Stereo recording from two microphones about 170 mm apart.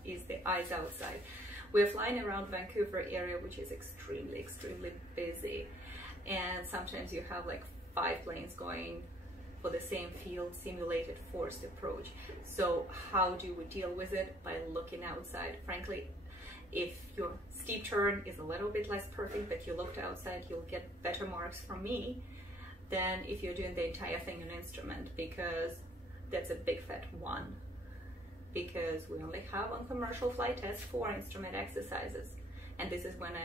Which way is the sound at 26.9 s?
10° right (ahead or behind).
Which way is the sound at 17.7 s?
15° right (ahead or behind).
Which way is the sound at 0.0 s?
10° right (ahead or behind).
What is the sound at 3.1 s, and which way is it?
A woman's voice, 10° right (ahead or behind).